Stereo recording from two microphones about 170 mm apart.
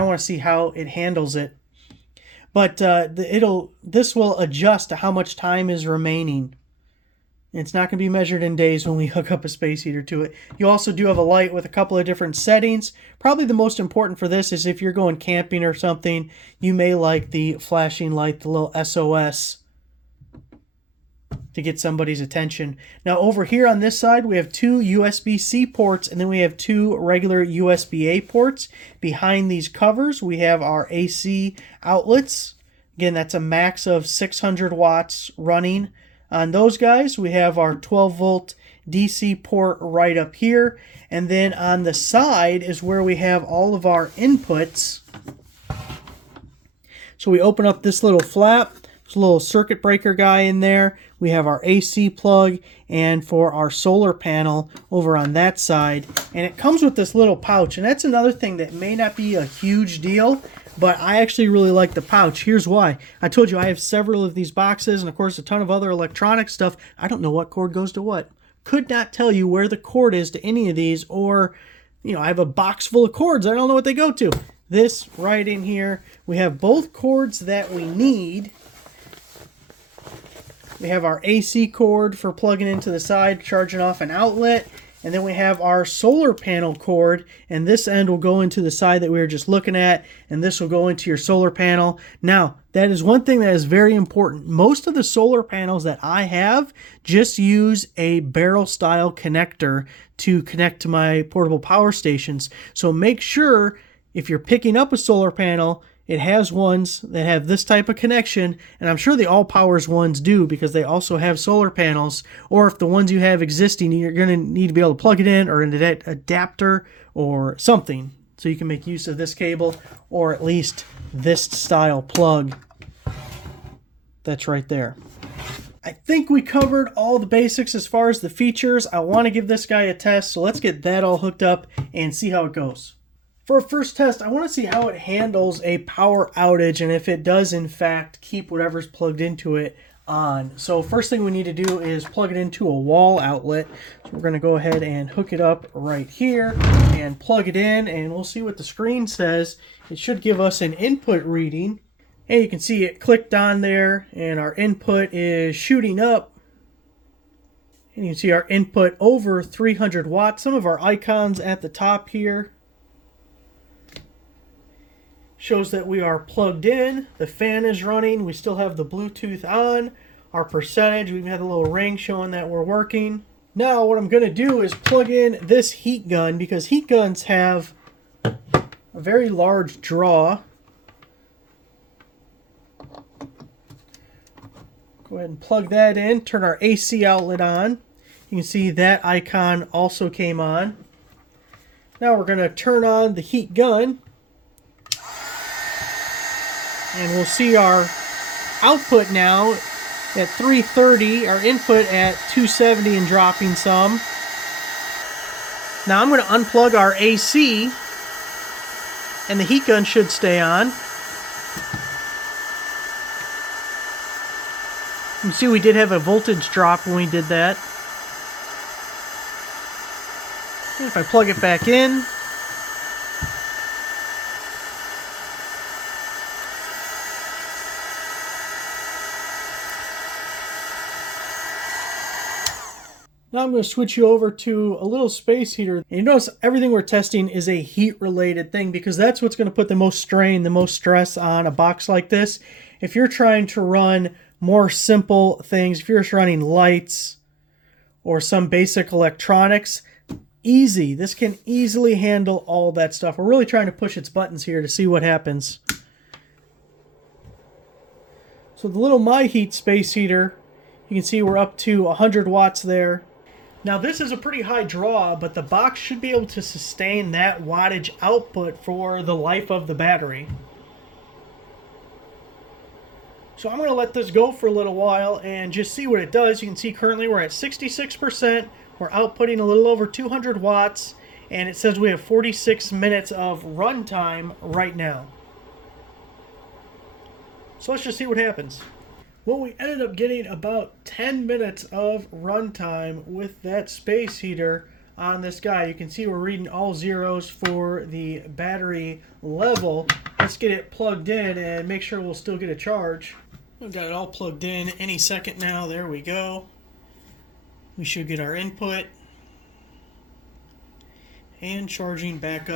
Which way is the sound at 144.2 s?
85° right.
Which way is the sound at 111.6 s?
65° right (ahead or behind).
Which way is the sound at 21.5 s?
45° right (ahead or behind).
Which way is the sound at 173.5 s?
35° right (ahead or behind).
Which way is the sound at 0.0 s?
55° right (ahead or behind).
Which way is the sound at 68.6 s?
50° right (ahead or behind).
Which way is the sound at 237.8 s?
75° right (ahead or behind).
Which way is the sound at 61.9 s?
75° right (ahead or behind).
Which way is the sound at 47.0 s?
45° right (ahead or behind).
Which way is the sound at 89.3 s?
45° right (ahead or behind).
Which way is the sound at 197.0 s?
50° right (ahead or behind).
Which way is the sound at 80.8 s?
55° right (ahead or behind).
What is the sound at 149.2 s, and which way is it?
Speech, 20° left (ahead or behind).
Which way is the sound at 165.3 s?
50° right (ahead or behind).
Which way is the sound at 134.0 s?
80° right.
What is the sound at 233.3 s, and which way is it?
Speech, 35° right (ahead or behind).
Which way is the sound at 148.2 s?
35° right (ahead or behind).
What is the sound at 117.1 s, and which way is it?
Speech, 45° right (ahead or behind).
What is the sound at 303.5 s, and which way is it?
Speech, 30° left (ahead or behind).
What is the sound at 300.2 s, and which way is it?
Speech, 60° right (ahead or behind).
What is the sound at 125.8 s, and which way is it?
Speech, 55° right (ahead or behind).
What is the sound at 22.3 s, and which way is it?
Speech, 50° right (ahead or behind).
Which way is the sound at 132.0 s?
75° right (ahead or behind).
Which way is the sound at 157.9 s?
60° right (ahead or behind).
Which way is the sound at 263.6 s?
55° right (ahead or behind).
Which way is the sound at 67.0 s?
45° right (ahead or behind).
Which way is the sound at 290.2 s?
65° right (ahead or behind).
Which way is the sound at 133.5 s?
55° right (ahead or behind).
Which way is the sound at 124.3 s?
30° right (ahead or behind).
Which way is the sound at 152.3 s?
65° right (ahead or behind).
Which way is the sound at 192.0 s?
65° right (ahead or behind).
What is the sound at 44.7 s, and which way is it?
Speech, 60° right (ahead or behind).